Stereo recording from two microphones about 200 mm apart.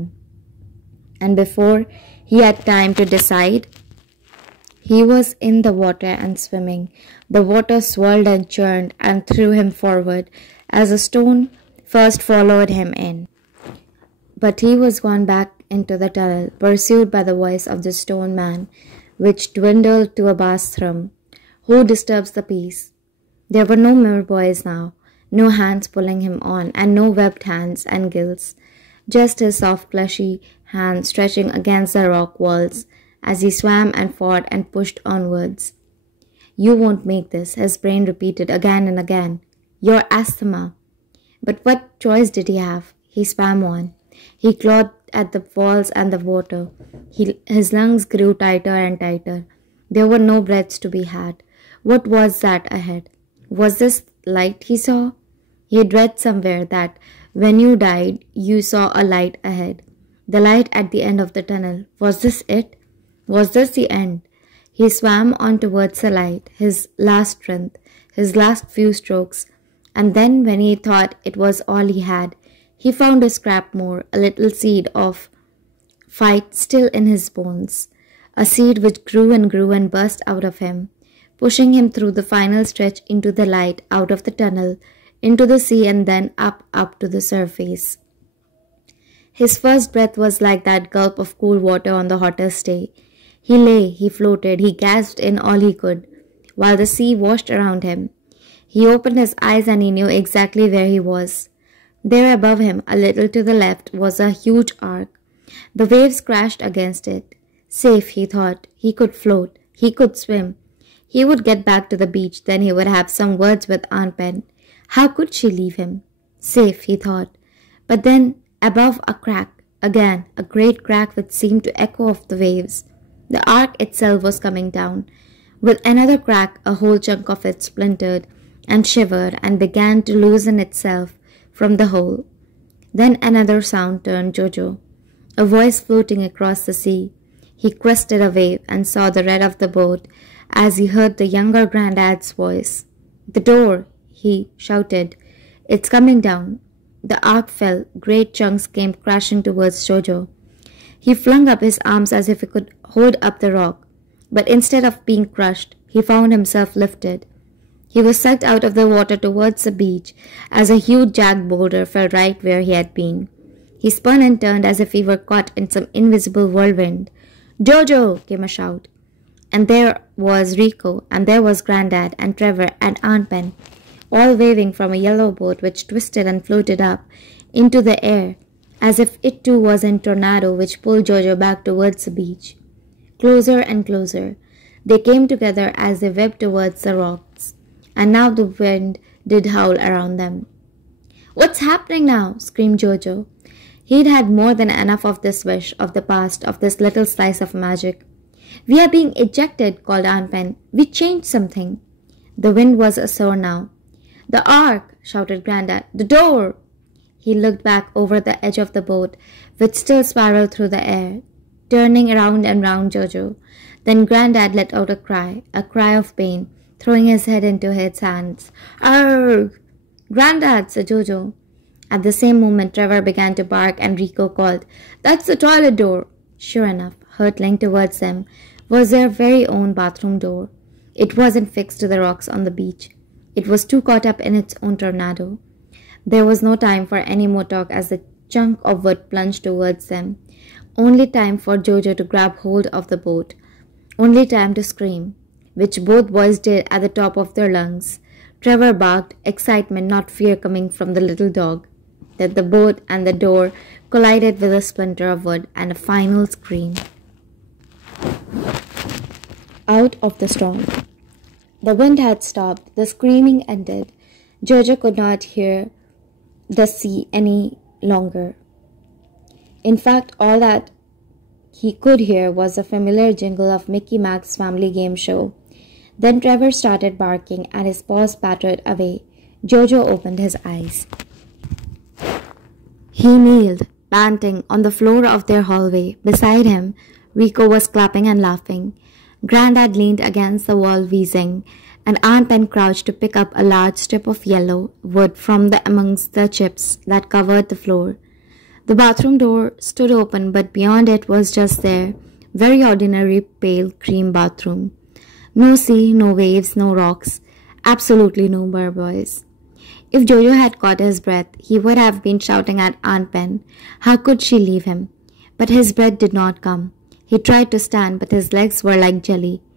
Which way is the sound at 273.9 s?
55° right (ahead or behind).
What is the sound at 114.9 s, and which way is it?
Speech, 60° right (ahead or behind).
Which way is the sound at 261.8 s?
50° right (ahead or behind).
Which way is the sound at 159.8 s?
60° right (ahead or behind).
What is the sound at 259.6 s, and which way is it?
Speech, 50° right (ahead or behind).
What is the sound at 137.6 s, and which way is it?
A woman's voice, 60° right (ahead or behind).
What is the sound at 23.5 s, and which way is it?
A woman's voice, 55° right (ahead or behind).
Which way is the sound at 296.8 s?
60° right (ahead or behind).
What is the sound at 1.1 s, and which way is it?
A woman's voice, 50° right (ahead or behind).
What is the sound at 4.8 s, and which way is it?
A woman's voice, 55° right (ahead or behind).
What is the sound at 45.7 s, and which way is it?
A woman's voice, 60° right (ahead or behind).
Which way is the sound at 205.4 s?
60° right (ahead or behind).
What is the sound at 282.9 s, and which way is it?
A woman's voice, 60° right (ahead or behind).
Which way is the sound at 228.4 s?
55° right (ahead or behind).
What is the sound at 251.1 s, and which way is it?
Speech, 55° right (ahead or behind).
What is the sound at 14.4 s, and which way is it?
A woman's voice, 55° right (ahead or behind).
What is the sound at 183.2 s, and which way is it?
A woman's voice, 55° right (ahead or behind).